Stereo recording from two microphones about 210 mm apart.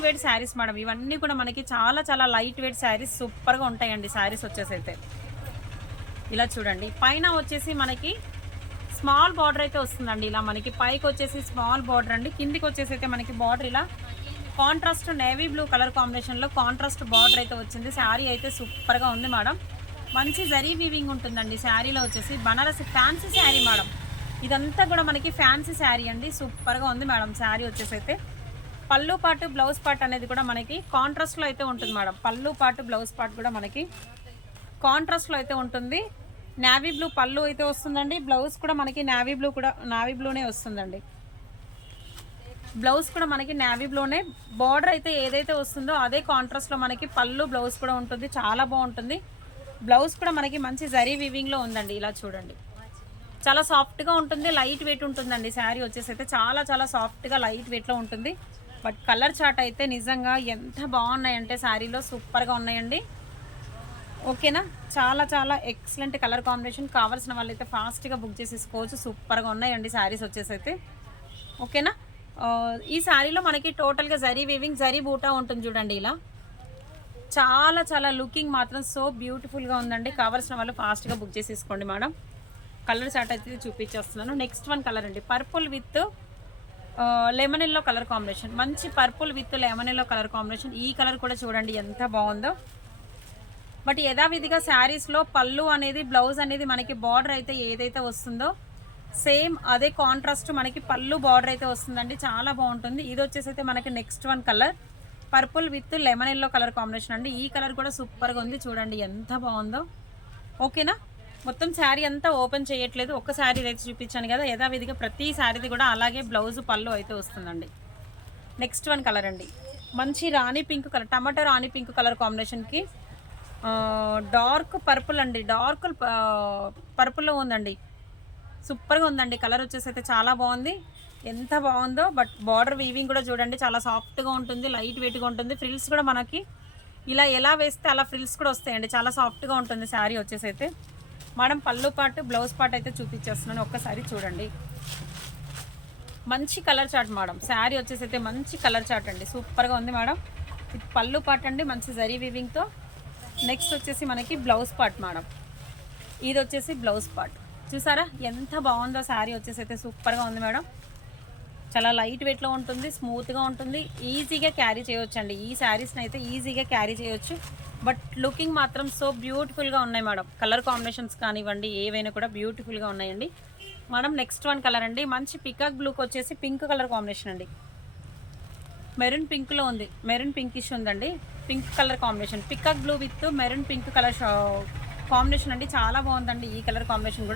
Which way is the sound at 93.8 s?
10° left (ahead or behind).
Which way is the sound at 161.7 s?
5° left (ahead or behind).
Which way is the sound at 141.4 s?
10° left (ahead or behind).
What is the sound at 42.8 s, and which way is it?
A woman's voice, 10° left (ahead or behind).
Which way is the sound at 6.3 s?
10° left (ahead or behind).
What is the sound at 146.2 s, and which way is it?
A woman's voice, 10° left (ahead or behind).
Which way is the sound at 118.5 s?
10° left (ahead or behind).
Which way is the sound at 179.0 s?
10° left (ahead or behind).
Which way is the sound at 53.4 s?
10° left (ahead or behind).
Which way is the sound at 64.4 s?
10° left (ahead or behind).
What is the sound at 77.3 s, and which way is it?
A woman's voice, 15° left (ahead or behind).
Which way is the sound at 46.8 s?
10° left (ahead or behind).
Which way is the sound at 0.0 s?
10° left (ahead or behind).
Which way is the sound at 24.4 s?
15° left (ahead or behind).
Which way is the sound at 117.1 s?
5° left (ahead or behind).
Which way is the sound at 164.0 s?
10° left (ahead or behind).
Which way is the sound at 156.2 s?
10° left (ahead or behind).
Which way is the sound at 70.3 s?
10° left (ahead or behind).